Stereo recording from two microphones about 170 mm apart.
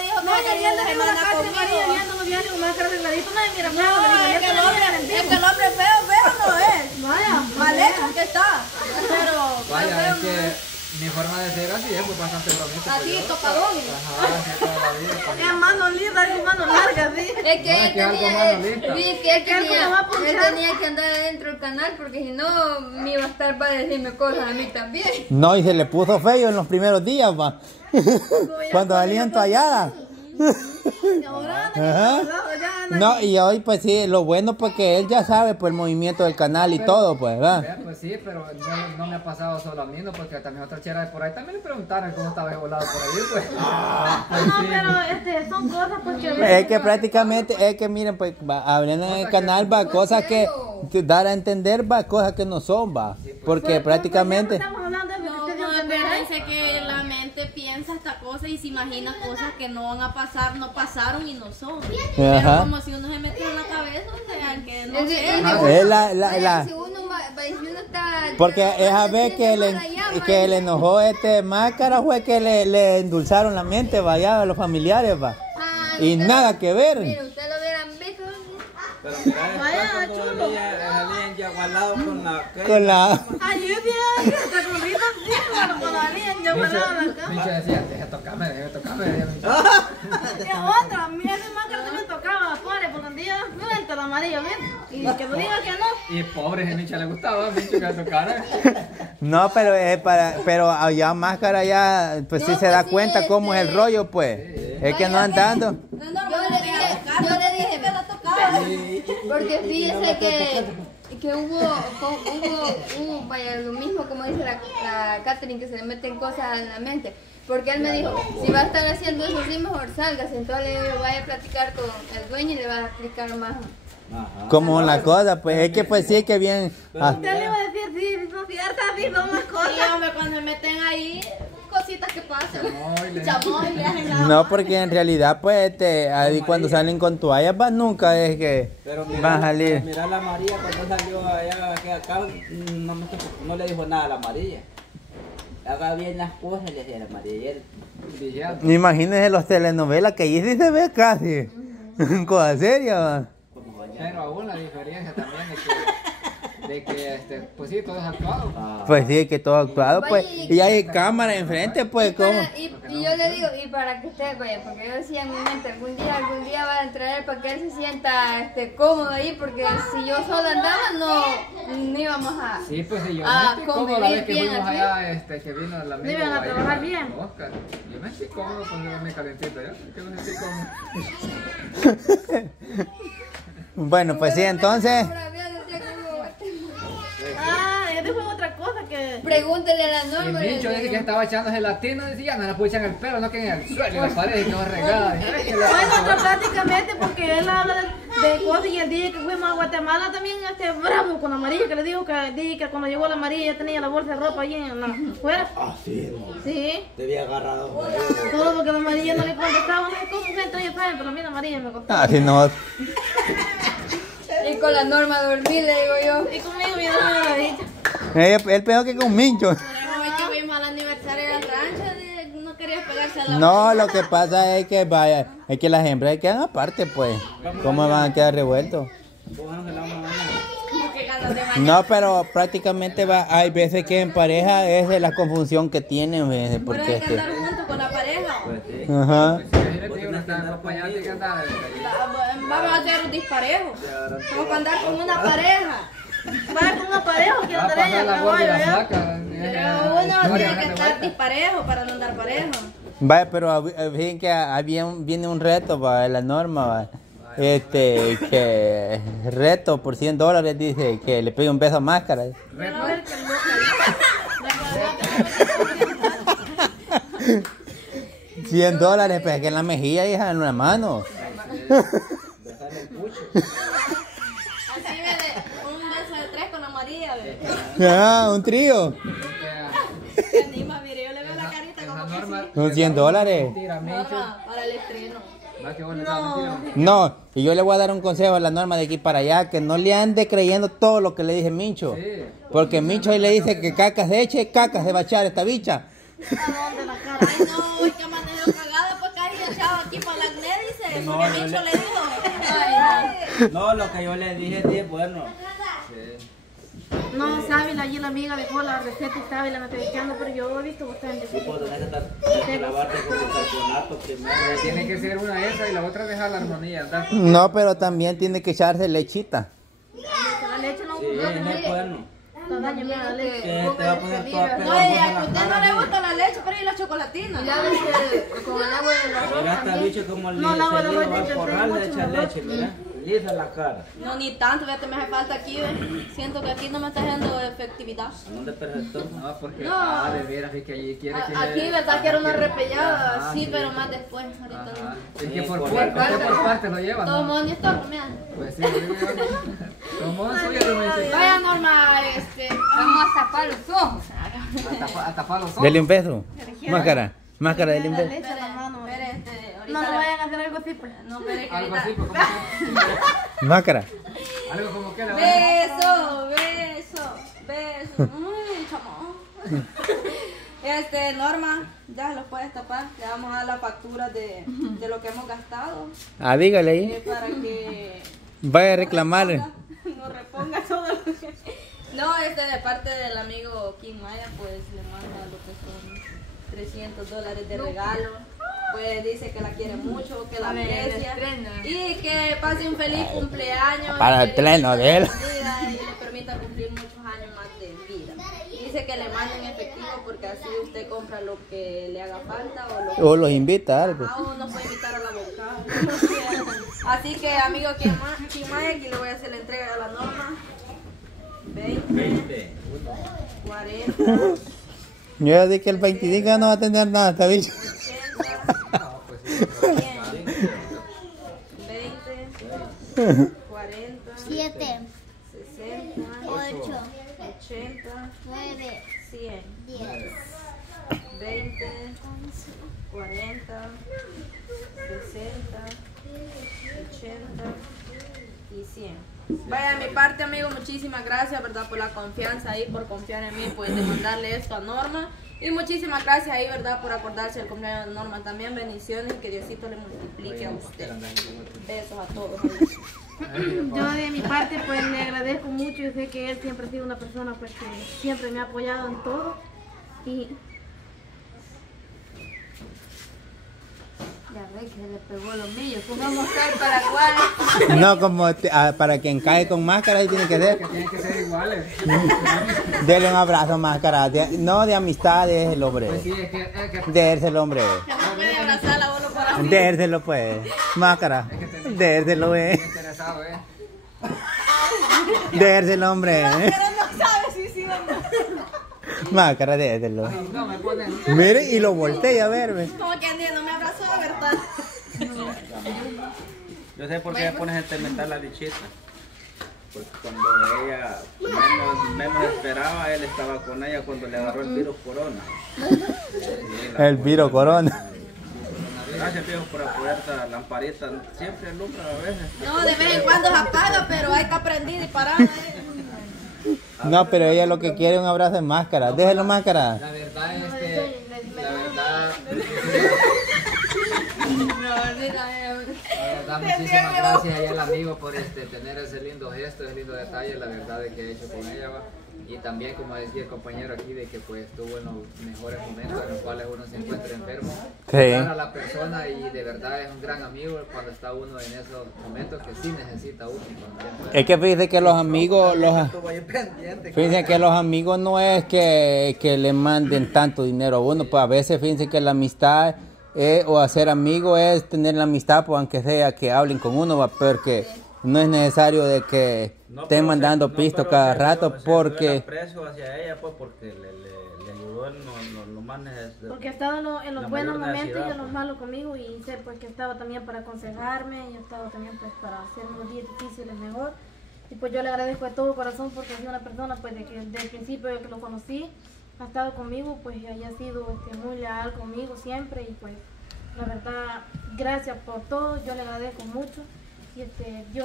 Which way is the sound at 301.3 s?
30° right (ahead or behind).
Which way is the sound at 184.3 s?
5° left (ahead or behind).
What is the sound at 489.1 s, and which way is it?
A man's voice, 20° right (ahead or behind).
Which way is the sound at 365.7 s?
20° right (ahead or behind).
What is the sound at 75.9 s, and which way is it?
Speech, 25° right (ahead or behind).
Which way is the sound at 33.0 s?
30° right (ahead or behind).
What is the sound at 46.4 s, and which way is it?
Speech, 15° right (ahead or behind).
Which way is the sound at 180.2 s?
20° left (ahead or behind).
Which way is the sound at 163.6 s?
10° left (ahead or behind).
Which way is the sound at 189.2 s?
30° left (ahead or behind).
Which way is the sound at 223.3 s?
20° left (ahead or behind).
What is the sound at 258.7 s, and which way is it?
Speech, 10° left (ahead or behind).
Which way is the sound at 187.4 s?
5° left (ahead or behind).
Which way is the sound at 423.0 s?
20° right (ahead or behind).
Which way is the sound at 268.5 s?
20° right (ahead or behind).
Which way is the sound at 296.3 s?
5° right (ahead or behind).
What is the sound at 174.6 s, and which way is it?
Speech, 20° right (ahead or behind).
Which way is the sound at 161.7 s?
15° left (ahead or behind).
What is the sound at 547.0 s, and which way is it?
Speech, 30° right (ahead or behind).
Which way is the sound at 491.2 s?
20° right (ahead or behind).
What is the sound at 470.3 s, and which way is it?
A man's voice, 20° right (ahead or behind).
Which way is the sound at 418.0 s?
Centre (ahead or behind).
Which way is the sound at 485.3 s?
20° right (ahead or behind).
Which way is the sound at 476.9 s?
20° right (ahead or behind).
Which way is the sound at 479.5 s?
15° right (ahead or behind).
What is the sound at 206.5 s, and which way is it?
A woman's voice, 5° right (ahead or behind).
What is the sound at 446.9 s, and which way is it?
Speech, 15° right (ahead or behind).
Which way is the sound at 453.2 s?
5° left (ahead or behind).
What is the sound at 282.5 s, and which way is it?
Speech, 25° right (ahead or behind).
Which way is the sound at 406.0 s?
10° right (ahead or behind).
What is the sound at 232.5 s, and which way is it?
Speech, 30° left (ahead or behind).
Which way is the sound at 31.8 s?
45° right (ahead or behind).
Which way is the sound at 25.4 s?
25° right (ahead or behind).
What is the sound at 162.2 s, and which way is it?
A woman's voice, 40° left (ahead or behind).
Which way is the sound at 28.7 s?
20° right (ahead or behind).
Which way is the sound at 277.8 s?
20° right (ahead or behind).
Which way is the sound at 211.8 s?
20° left (ahead or behind).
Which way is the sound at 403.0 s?
20° right (ahead or behind).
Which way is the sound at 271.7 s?
20° right (ahead or behind).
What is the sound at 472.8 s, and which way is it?
A man's voice, 25° right (ahead or behind).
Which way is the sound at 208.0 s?
25° left (ahead or behind).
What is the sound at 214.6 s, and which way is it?
Speech, 20° left (ahead or behind).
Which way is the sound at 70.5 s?
25° right (ahead or behind).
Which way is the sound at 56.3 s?
30° right (ahead or behind).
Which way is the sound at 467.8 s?
25° right (ahead or behind).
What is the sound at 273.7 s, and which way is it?
Snicker, 40° right (ahead or behind).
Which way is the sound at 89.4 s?
35° right (ahead or behind).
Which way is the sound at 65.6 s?
15° right (ahead or behind).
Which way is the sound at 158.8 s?
10° left (ahead or behind).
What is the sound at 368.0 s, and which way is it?
Speech, 15° right (ahead or behind).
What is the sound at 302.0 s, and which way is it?
Chatter, 35° right (ahead or behind).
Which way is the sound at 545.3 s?
50° right (ahead or behind).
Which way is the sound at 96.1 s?
10° right (ahead or behind).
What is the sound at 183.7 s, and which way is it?
A child's voice, 15° left (ahead or behind).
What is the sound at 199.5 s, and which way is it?
A woman's voice, 5° right (ahead or behind).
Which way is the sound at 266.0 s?
20° right (ahead or behind).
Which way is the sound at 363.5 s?
15° right (ahead or behind).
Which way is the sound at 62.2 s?
25° right (ahead or behind).